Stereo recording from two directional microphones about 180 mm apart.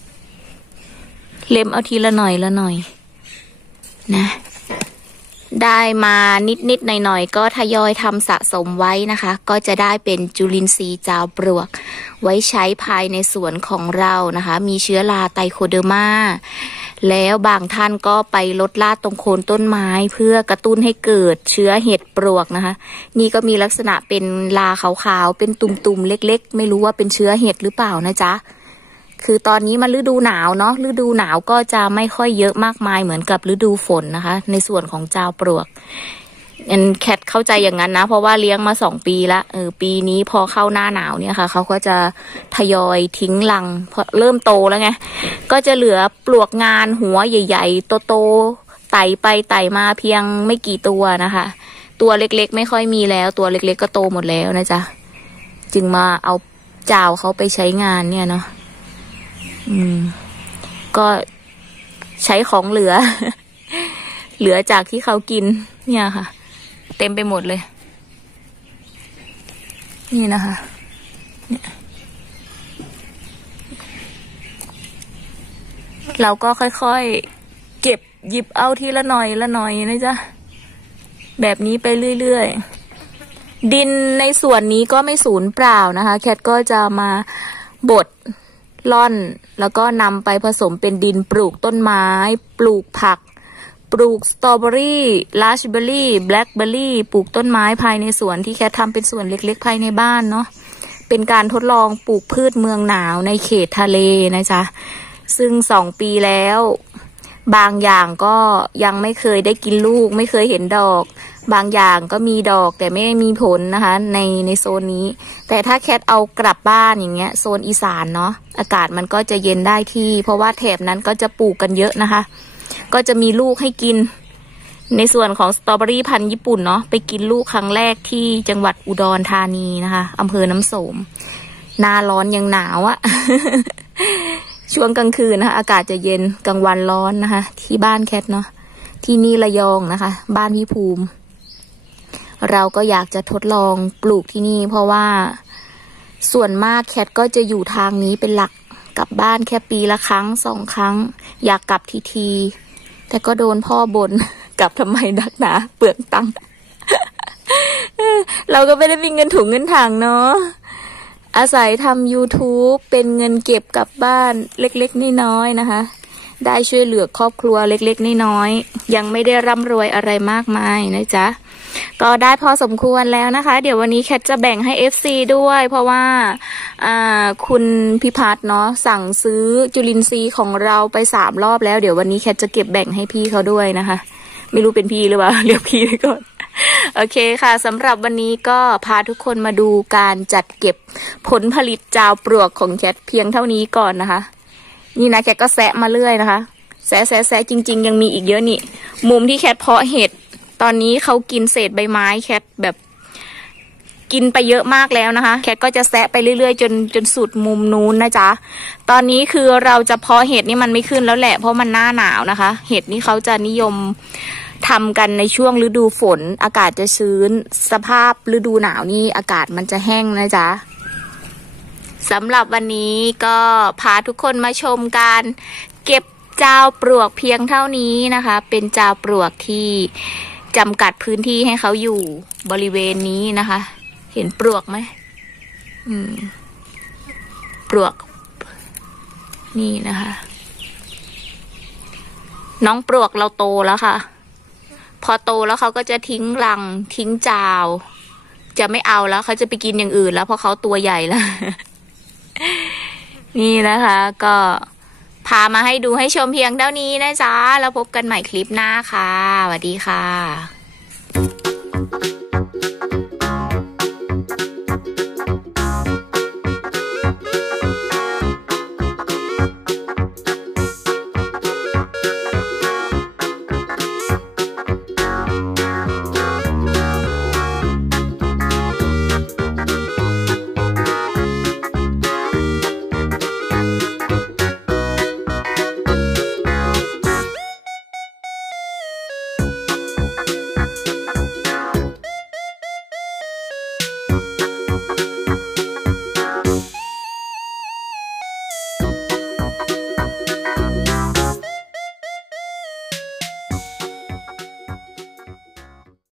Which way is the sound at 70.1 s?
15° right (ahead or behind).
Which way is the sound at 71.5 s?
10° right (ahead or behind).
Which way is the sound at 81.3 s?
10° right (ahead or behind).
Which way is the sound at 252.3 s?
Centre (ahead or behind).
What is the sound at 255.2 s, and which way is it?
A woman's voice, centre (ahead or behind).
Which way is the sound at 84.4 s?
25° right (ahead or behind).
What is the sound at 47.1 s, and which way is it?
Speech, 10° right (ahead or behind).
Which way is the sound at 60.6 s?
10° right (ahead or behind).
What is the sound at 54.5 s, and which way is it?
Speech, 15° right (ahead or behind).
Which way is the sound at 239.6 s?
5° right (ahead or behind).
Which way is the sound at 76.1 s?
15° right (ahead or behind).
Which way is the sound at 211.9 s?
Centre (ahead or behind).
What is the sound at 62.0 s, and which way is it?
A woman's voice, 10° right (ahead or behind).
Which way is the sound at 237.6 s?
Centre (ahead or behind).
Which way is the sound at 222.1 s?
Centre (ahead or behind).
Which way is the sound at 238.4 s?
Centre (ahead or behind).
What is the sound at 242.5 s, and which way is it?
A woman's voice, centre (ahead or behind).